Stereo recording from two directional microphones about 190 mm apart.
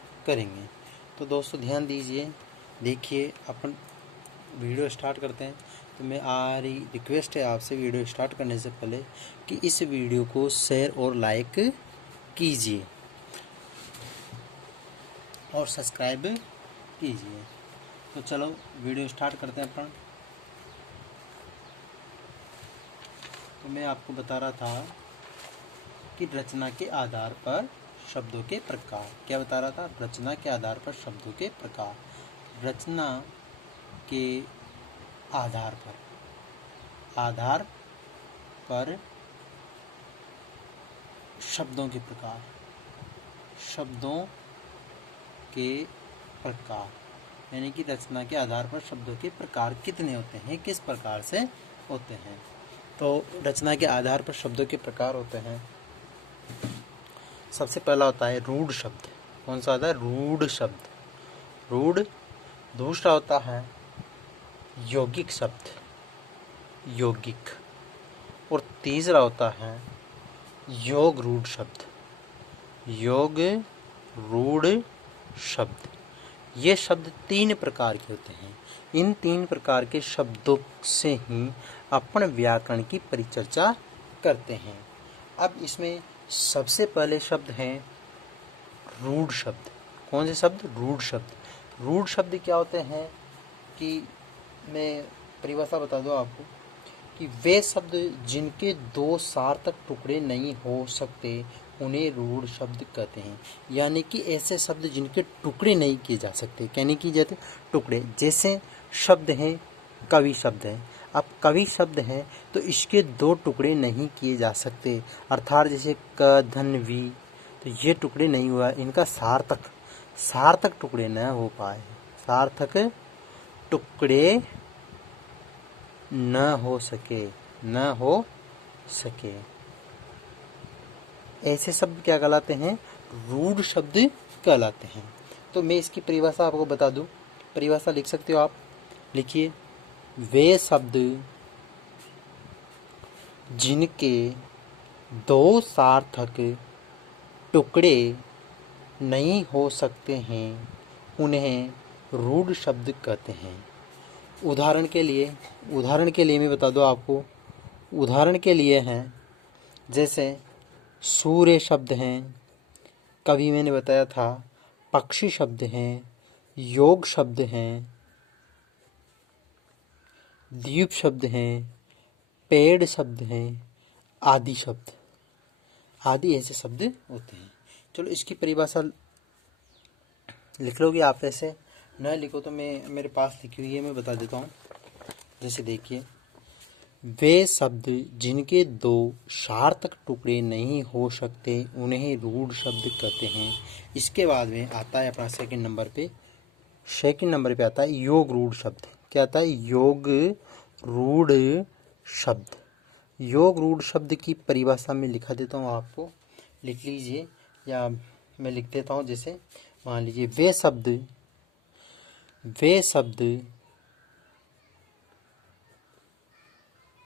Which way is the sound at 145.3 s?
25° left (ahead or behind).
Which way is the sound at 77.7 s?
20° left (ahead or behind).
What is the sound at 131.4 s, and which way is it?
Speech, 10° left (ahead or behind).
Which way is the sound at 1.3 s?
30° left (ahead or behind).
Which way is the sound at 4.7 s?
40° left (ahead or behind).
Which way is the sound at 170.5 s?
25° left (ahead or behind).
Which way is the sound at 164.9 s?
25° left (ahead or behind).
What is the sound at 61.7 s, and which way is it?
Speech, centre (ahead or behind).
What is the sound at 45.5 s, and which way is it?
Speech, 30° left (ahead or behind).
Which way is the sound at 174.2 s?
30° left (ahead or behind).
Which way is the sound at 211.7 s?
25° left (ahead or behind).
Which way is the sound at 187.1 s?
30° left (ahead or behind).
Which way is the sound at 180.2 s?
15° left (ahead or behind).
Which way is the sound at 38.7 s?
35° left (ahead or behind).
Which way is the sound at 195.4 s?
30° left (ahead or behind).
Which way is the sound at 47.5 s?
35° left (ahead or behind).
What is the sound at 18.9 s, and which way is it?
Speech, 40° left (ahead or behind).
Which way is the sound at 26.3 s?
40° left (ahead or behind).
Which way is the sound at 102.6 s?
20° left (ahead or behind).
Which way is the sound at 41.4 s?
30° left (ahead or behind).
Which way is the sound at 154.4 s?
25° left (ahead or behind).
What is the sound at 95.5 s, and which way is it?
Speech, 25° left (ahead or behind).